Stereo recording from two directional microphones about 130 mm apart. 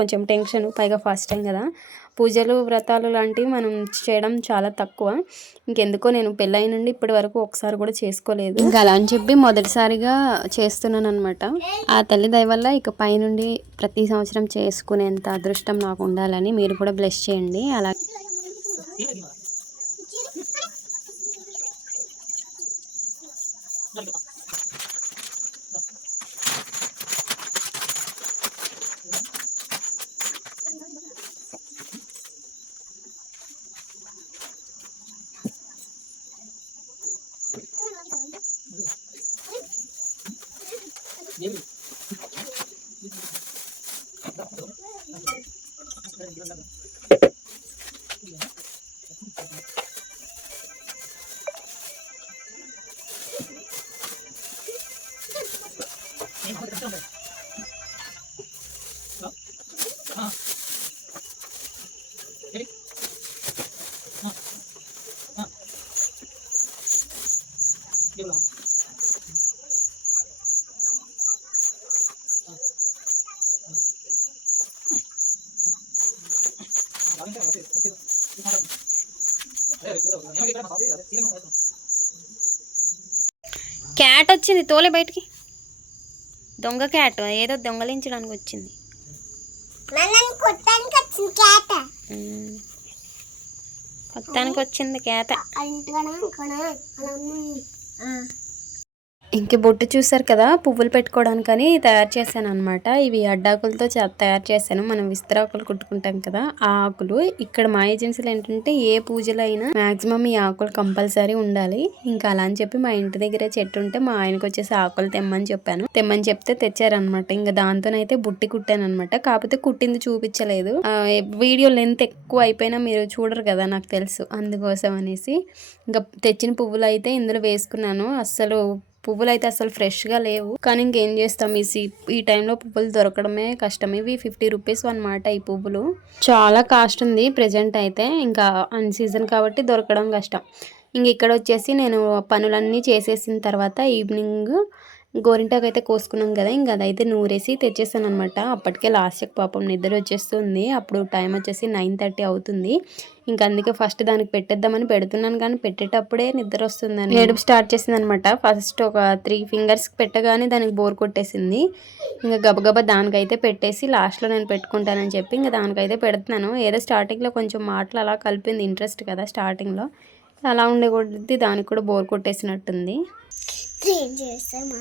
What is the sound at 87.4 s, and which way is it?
Speech, 10° left (ahead or behind).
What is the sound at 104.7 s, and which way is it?
Speech, 20° right (ahead or behind).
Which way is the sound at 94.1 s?
Centre (ahead or behind).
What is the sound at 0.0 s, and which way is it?
Speech, 35° right (ahead or behind).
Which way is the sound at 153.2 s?
30° right (ahead or behind).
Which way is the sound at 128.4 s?
25° right (ahead or behind).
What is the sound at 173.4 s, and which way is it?
A child's voice, 70° left (ahead or behind).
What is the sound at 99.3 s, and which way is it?
Speech, 30° right (ahead or behind).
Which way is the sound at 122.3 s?
25° right (ahead or behind).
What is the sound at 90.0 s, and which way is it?
A child's voice, 40° left (ahead or behind).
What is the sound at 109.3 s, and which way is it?
Speech, 20° right (ahead or behind).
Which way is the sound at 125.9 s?
30° right (ahead or behind).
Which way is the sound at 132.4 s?
30° right (ahead or behind).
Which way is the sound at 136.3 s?
45° right (ahead or behind).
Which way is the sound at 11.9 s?
40° right (ahead or behind).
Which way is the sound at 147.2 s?
30° right (ahead or behind).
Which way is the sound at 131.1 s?
25° right (ahead or behind).